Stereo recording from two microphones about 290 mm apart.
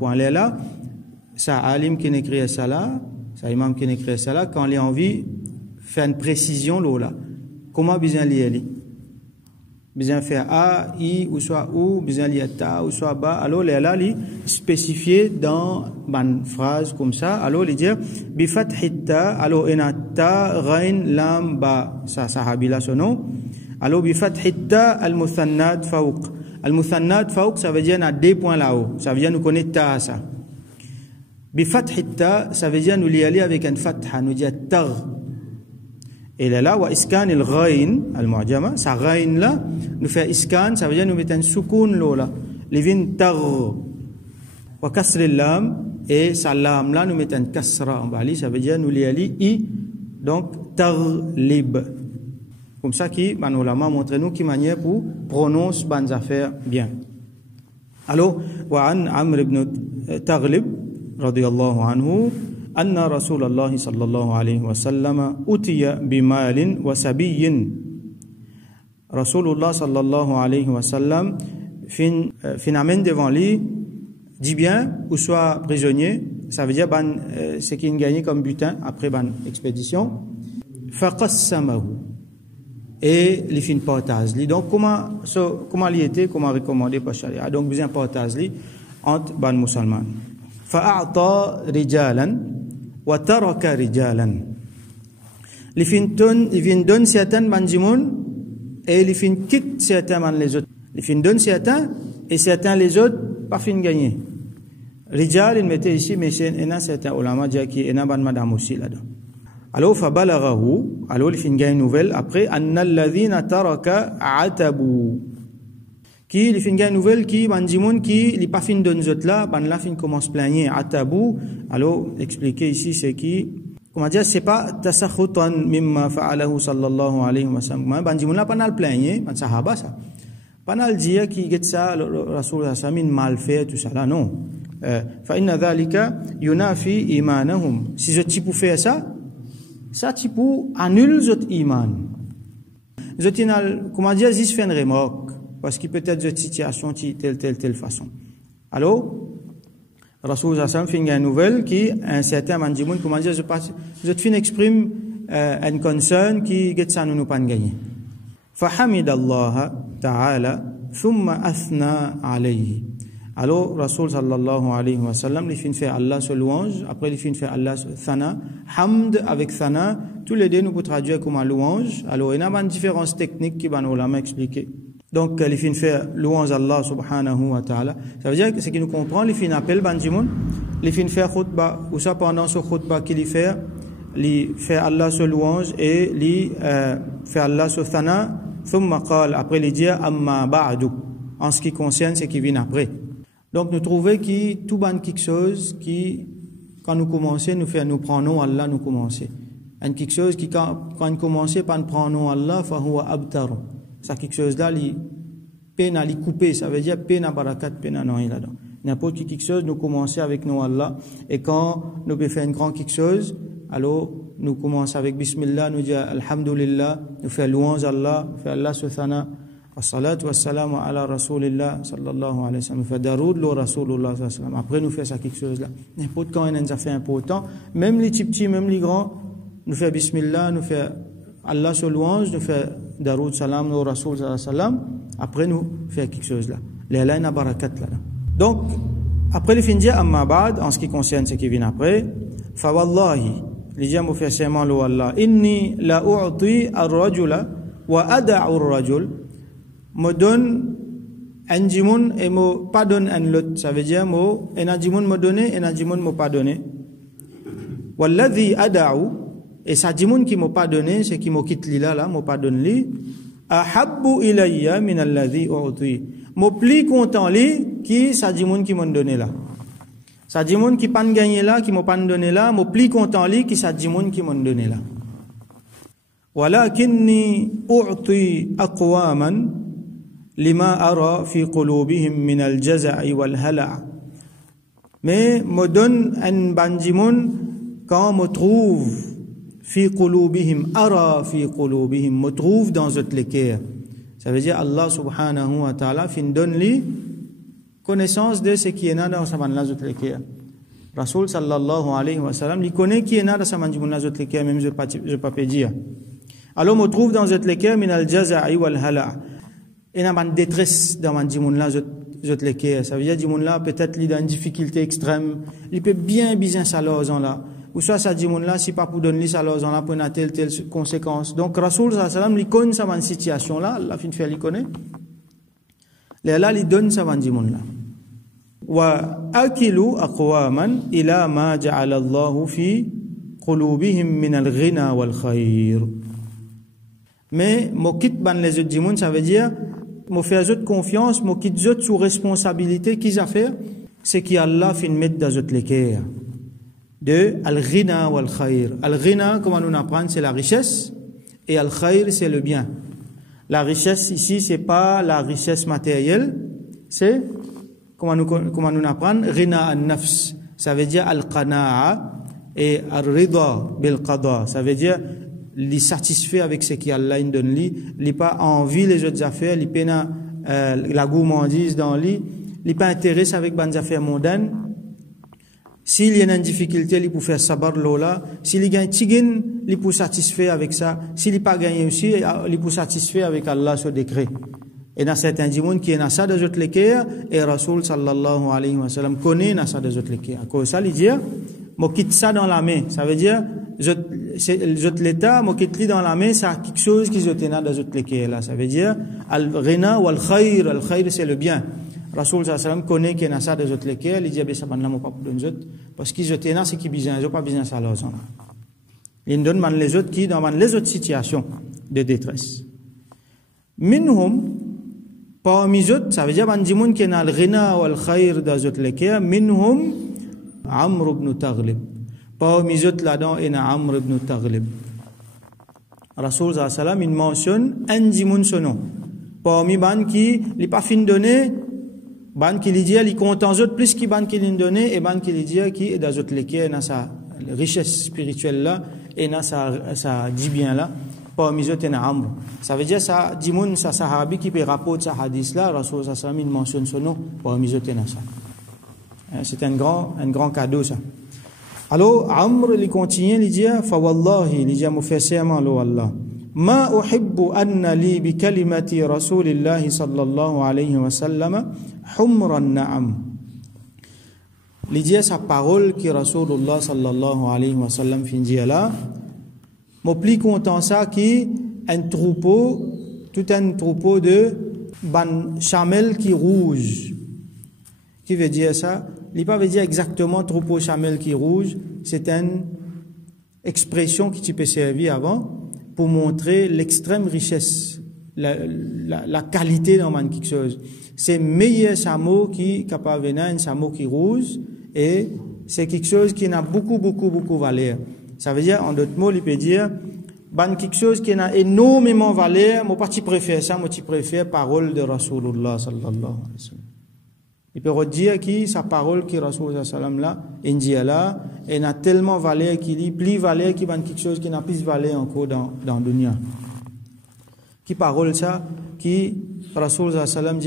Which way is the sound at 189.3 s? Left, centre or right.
Centre.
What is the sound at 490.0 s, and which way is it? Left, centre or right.
A man's voice, left.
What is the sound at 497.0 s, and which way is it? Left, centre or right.
A man's voice, left.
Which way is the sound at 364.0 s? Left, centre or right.
Centre.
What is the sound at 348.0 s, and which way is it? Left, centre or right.
A man's voice, left.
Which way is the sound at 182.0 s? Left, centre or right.
Left.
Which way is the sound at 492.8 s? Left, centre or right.
Left.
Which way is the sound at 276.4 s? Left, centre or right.
Centre.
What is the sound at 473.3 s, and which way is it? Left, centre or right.
Speech, centre.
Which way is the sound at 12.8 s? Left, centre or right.
Centre.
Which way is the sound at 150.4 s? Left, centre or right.
Centre.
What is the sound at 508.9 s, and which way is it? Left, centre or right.
A man's voice, left.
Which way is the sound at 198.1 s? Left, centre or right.
Left.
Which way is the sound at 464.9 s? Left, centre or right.
Centre.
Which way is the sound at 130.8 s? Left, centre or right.
Centre.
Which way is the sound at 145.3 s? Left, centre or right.
Centre.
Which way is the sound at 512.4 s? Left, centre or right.
Centre.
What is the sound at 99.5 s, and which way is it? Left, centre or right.
A man's voice, centre.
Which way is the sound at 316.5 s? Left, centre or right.
Left.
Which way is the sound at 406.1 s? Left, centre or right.
Centre.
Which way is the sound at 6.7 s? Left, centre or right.
Left.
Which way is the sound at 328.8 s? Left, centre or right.
Centre.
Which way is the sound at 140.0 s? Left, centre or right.
Centre.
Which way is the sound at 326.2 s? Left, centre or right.
Centre.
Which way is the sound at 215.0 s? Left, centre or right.
Centre.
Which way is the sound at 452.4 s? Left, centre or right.
Centre.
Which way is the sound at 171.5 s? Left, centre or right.
Left.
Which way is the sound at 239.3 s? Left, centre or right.
Centre.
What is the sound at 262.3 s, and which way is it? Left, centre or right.
A man's voice, centre.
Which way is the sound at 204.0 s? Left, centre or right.
Centre.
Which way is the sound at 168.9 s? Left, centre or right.
Centre.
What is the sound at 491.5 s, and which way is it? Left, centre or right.
Speech, centre.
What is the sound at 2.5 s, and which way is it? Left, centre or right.
A man's voice, left.